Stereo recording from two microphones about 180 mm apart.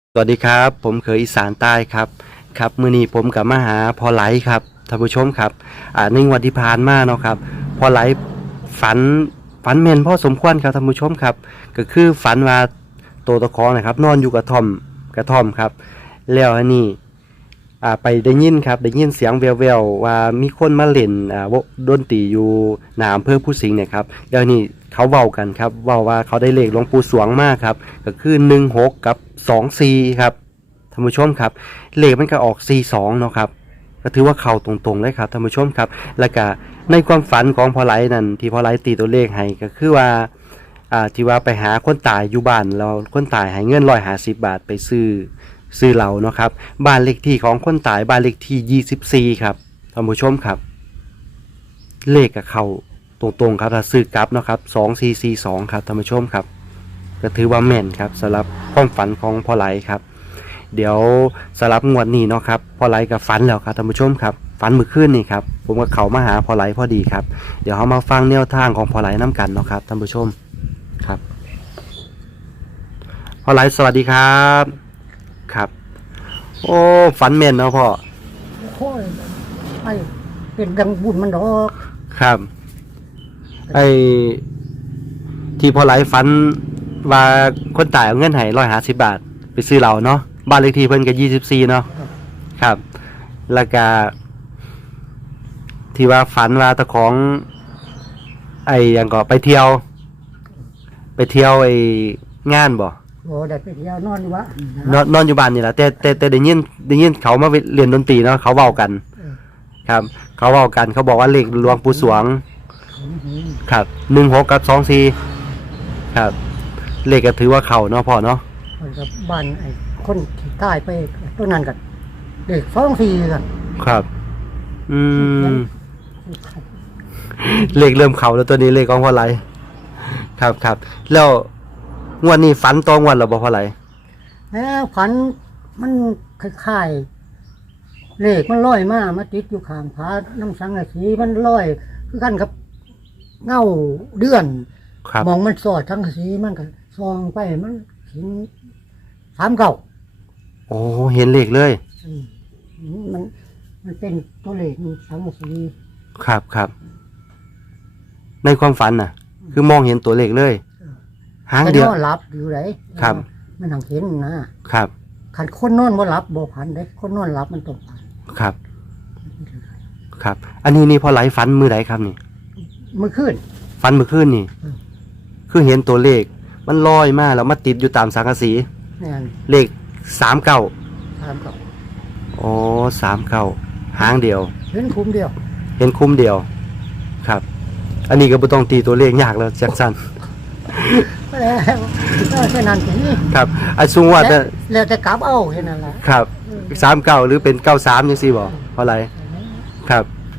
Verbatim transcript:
สวัสดีครับผมเคยอีสานใต้ครับครับมื้อนี้ผมกับมาหาพอไหลครับท่านผู้ชมครับอ่าในวันที่ผ่านมาเนาะครับพอไหลฝันฝันแม่นพอสมควรครับท่านผู้ชมครับก็คือฝันว่าโตตะคองนะครับนอนอยู่กระท่อมกระท่อมครับแล้วอันนี้อ่าไปได้ยินครับได้ยินเสียงแว่วๆว่ามีคนมาเล่นอ่าดนตรีอยู่หน้าอำเภอผู้สิงห์เนี่ยครับแล้วนี่เขาเว้ากันครับเว้าว่าเขาได้เลขหลวงปู่สวงมากครับก็คือหนึ่งหกกับสองสี่ครับท่านผู้ชมครับเลขมันก็ออกสี่สองเนาะครับก็ถือว่าเข้าตรงๆเลยครับท่านผู้ชมครับแล้วก็ในความฝันของพอไหลนั่นที่พอไหลตีตัวเลขให้ก็คือว่าอ่าที่ว่าไปหาคนตายอยู่บ้านเราคนตายให้เงินหนึ่งร้อยห้าสิบบาทไปซื้อซื้อเหล้าเนาะครับบ้านเลขที่ของคนตายบ้านเลขที่ยี่สิบสี่ครับท่านผู้ชมครับเลขก็เข้าตรงๆครับถ้าซื้อกลับเนาะครับสองสี่สี่สองครับท่านผู้ชมครับก็ถือว่าแม่นครับสำหรับความฝันของพอไหลครับเดี๋ยวสำหรับงวดนี้เนาะครับพอไหลกับฝันแล้วครับท่านผู้ชมครับฝันเมื่อคืนนี่ครับผมก็เข้ามาหาพอไหลพอดีครับเดี๋ยวเรามาฟังแนวทางของพอไหลน้ำกันเนาะครับท่านผู้ชมครับพอไหลสวัสดีครับครับโอ้ฝันแม่นเนาะพ่อโอ้ยไอ้เป็นดังบุญมันดอกครับไอ้ที่พอไหลฝันว่าคนตายเอาเงินให้ร้อยห้าสิบบาทไปซื้อเหล้าเนาะบ้านเลขที่เพิ่นก็ยี่สิบสี่เนาะครับแล้วก็ที่ว่าฝันว่าตะของไอ้ยังก็ไปเที่ยวไปเที่ยวไอ้งานบ่โอ้ได้ไปเที่ยวนอนอยู่บ้านนอนนอนอยู่บ้านนี่แหละแต่แต่แต่ได้ยินได้ยินเขามาเรียนดนตรีเนาะเขาเว้ากันครับเขาเว้ากันเขาบอกว่าเลขหลวงปู่สวงครับหนึ่งหกกับสองสี่ครับเลขก็ถือว่าเข้าเนาะพ่อเนาะกับบ้านไอ้คนที่ใต้ไปต้นนั้นกันเลขสองสี่กันครับอืมเลขเริ่มเข้าแล้วตัวนี้เลขของพ่อไหลครับครับแล้วงวดนี้ฝันตรงวันหรือบ่พอไหลแล้วฝันมันคล้ายๆเลขมันลอยมามาติดอยู่ข้างผาน้ำสังกะสีมันลอยคือกันกับเงาเดือนมองมันสอดสังกะสีมันก็ซองไปมันเห็นสามเก้าโอ้เห็นเลขเลยมันมันเป็นตัวเลขสังกะสีครับครับในความฝันน่ะคือมองเห็นตัวเลขเลยหางเดียวหลับอยู่ไหนครับมันทางเห็นนะครับขันคนนอนบ่หลับบ่พันได้คนนอนหลับมันตกพันครับครับอันนี้นี่พอไหลฝันมือไหนครับนี่มือขึ้นฝันมือขึ้นนี่คือเห็นตัวเลขมันลอยมาแล้วมาติดอยู่ตามสังกะสีเลขสามเก้าสามเก้าอ๋อสามเก้าหางเดียวเห็นคุ้มเดียวเห็นคุ้มเดียวครับอันนี้ก็ไม่ต้องตีตัวเลขยากแล้วแจ็คสันแล้วแค่นั้นสิครับอันสูงว่าแต่แล้วแต่กลับเอาแค่นั้นแหละครับสามเก้าหรือเป็นเก้าสามยังสี่บอกเพราะอะไรครับ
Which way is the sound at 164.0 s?
Centre (ahead or behind).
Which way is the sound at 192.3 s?
10° right (ahead or behind).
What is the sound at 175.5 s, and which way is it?
A man's voice, 15° left (ahead or behind).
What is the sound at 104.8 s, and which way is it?
A man's voice, 15° left (ahead or behind).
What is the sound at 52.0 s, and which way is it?
Speech, 10° left (ahead or behind).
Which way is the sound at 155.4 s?
15° left (ahead or behind).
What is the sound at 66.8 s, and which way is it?
Speech, 15° left (ahead or behind).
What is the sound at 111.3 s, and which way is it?
A man's voice, 15° left (ahead or behind).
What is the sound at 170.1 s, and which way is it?
Speech, 15° left (ahead or behind).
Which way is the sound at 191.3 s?
5° left (ahead or behind).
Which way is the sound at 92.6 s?
5° left (ahead or behind).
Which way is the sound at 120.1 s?
10° left (ahead or behind).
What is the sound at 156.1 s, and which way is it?
Speech, 15° left (ahead or behind).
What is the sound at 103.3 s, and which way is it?
Speech, centre (ahead or behind).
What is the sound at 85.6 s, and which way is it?
A man's voice, 20° left (ahead or behind).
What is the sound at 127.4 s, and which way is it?
A man's voice, 10° left (ahead or behind).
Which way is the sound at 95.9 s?
10° left (ahead or behind).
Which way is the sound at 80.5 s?
Centre (ahead or behind).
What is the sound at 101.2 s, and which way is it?
A man's voice, 10° left (ahead or behind).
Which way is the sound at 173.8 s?
10° left (ahead or behind).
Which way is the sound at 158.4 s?
15° left (ahead or behind).